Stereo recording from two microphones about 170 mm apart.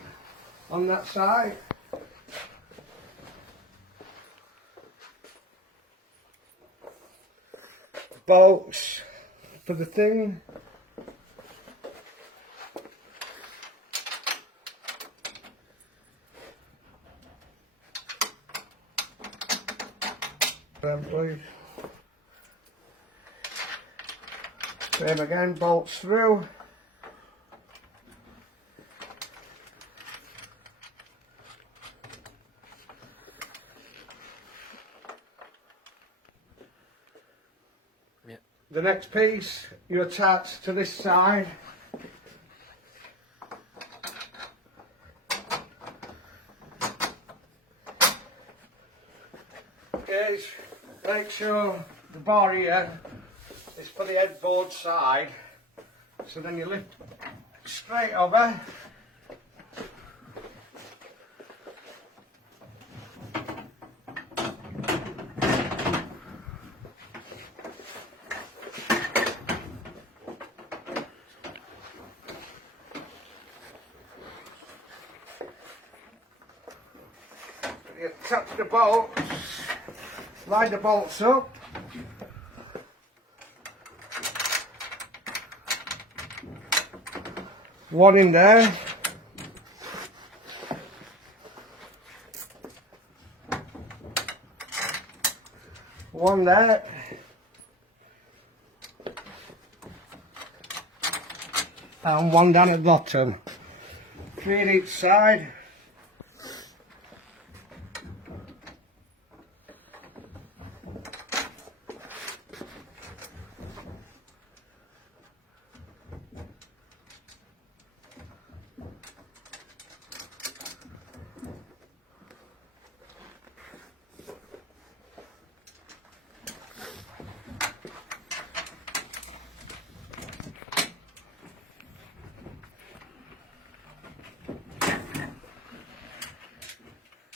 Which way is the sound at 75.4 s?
45° right (ahead or behind).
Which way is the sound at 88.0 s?
35° right (ahead or behind).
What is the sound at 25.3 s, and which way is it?
Speech, 25° right (ahead or behind).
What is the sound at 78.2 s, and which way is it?
Speech, 10° right (ahead or behind).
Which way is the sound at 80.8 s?
25° right (ahead or behind).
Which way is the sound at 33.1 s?
10° right (ahead or behind).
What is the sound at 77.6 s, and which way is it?
Drawer open or close, 5° right (ahead or behind).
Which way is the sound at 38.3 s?
Centre (ahead or behind).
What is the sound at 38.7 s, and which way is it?
Speech, 20° right (ahead or behind).